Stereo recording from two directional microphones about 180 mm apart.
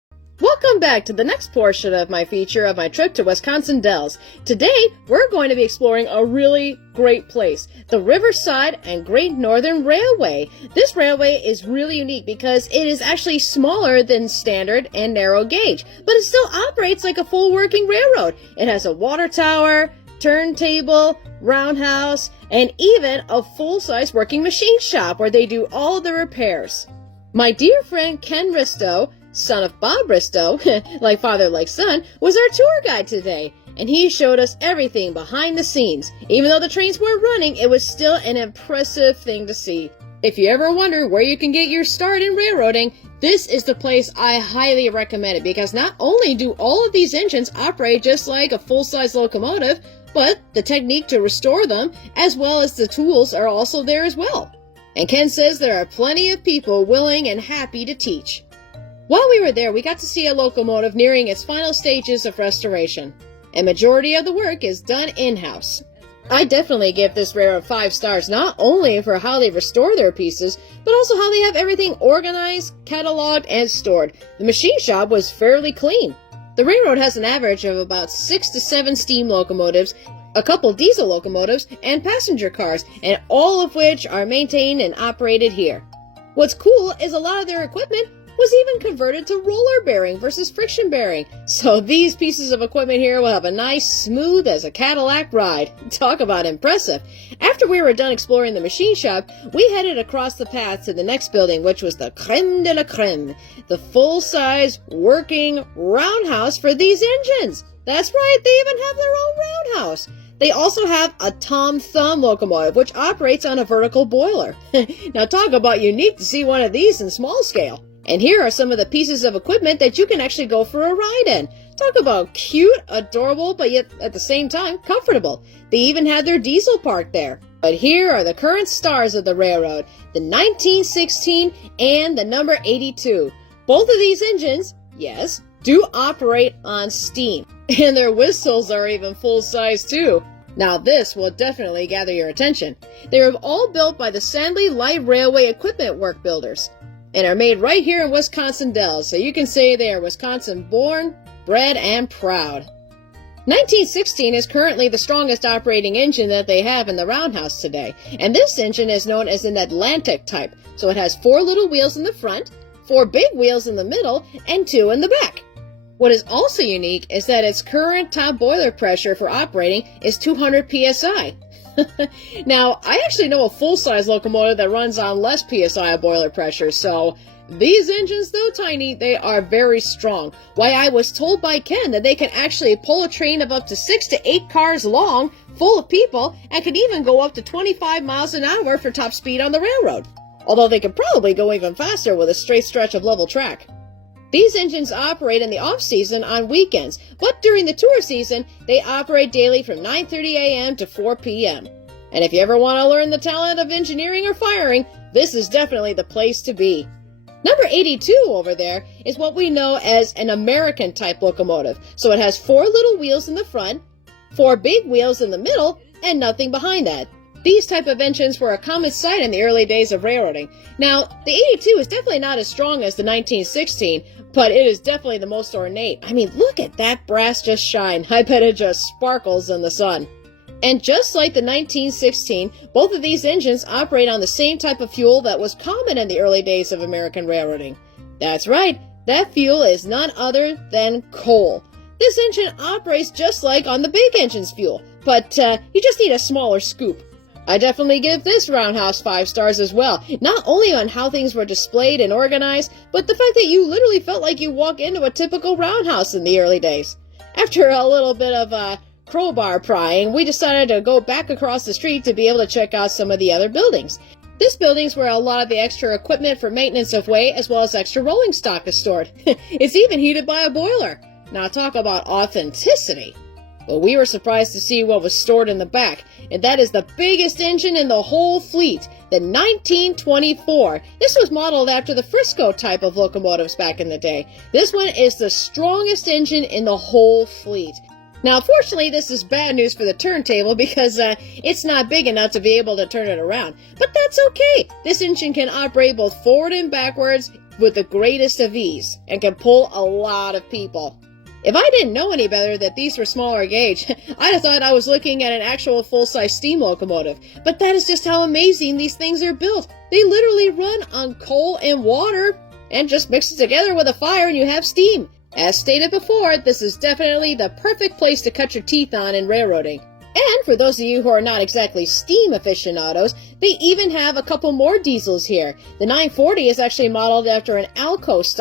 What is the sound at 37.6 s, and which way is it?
A woman's voice, 10° left (ahead or behind).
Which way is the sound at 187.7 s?
35° left (ahead or behind).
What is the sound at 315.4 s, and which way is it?
Speech, 45° left (ahead or behind).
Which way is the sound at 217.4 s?
45° left (ahead or behind).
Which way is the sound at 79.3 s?
40° left (ahead or behind).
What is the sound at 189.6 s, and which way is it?
Speech, 55° left (ahead or behind).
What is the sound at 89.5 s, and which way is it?
A woman's voice, 45° left (ahead or behind).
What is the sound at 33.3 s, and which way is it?
Speech, 25° right (ahead or behind).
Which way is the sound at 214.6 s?
40° left (ahead or behind).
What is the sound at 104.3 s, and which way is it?
Speech, 45° left (ahead or behind).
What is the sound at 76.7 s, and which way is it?
A woman's voice, 45° left (ahead or behind).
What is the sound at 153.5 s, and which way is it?
A woman's voice, 35° left (ahead or behind).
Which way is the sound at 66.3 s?
20° left (ahead or behind).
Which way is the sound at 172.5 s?
45° left (ahead or behind).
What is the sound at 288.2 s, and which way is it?
Speech, 45° left (ahead or behind).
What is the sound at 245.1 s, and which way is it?
Speech, 35° left (ahead or behind).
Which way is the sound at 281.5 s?
30° left (ahead or behind).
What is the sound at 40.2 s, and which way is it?
Speech, 40° left (ahead or behind).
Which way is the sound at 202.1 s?
35° left (ahead or behind).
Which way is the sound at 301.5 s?
40° left (ahead or behind).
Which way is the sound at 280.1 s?
35° left (ahead or behind).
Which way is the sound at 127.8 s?
35° left (ahead or behind).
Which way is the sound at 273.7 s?
45° left (ahead or behind).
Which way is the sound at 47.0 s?
40° left (ahead or behind).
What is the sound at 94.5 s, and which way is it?
Speech, 45° left (ahead or behind).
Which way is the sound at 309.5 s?
45° left (ahead or behind).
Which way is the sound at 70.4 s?
25° left (ahead or behind).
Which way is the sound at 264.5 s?
40° left (ahead or behind).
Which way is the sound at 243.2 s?
35° left (ahead or behind).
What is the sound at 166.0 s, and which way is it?
Speech, 45° left (ahead or behind).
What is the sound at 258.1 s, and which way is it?
A woman's voice, 25° left (ahead or behind).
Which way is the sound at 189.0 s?
40° left (ahead or behind).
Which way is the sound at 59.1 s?
45° left (ahead or behind).